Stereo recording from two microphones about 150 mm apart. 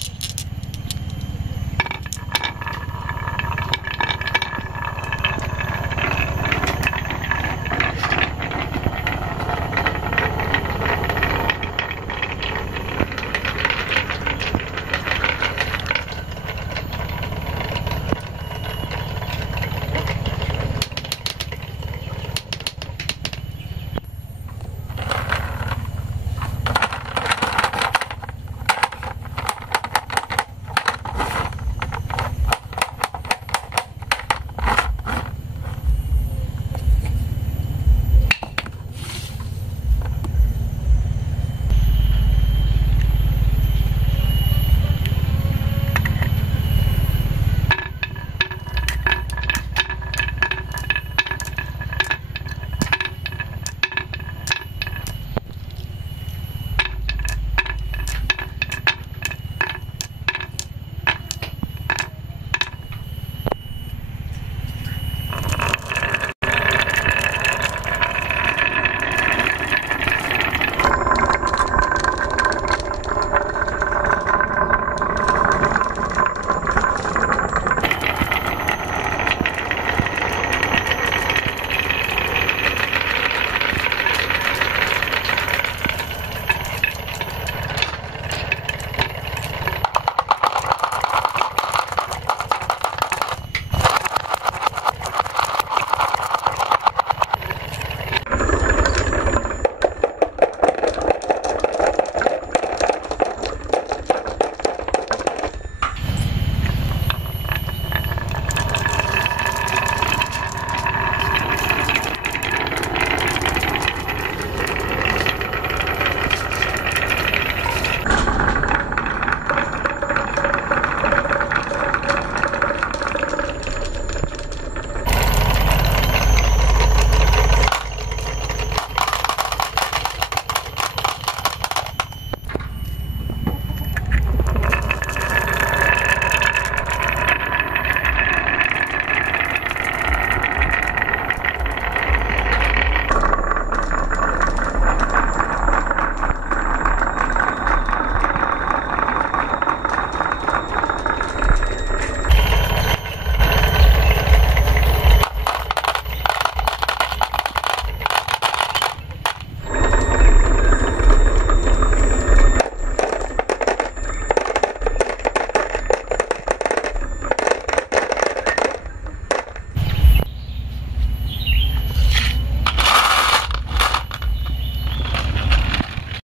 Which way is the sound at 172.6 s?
30° left (ahead or behind).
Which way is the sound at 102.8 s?
55° left (ahead or behind).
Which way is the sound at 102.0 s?
75° left (ahead or behind).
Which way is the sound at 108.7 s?
25° left (ahead or behind).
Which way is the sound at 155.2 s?
30° left (ahead or behind).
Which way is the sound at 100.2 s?
75° left (ahead or behind).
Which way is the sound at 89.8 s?
40° left (ahead or behind).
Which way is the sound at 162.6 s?
55° left (ahead or behind).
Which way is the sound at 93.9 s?
35° right (ahead or behind).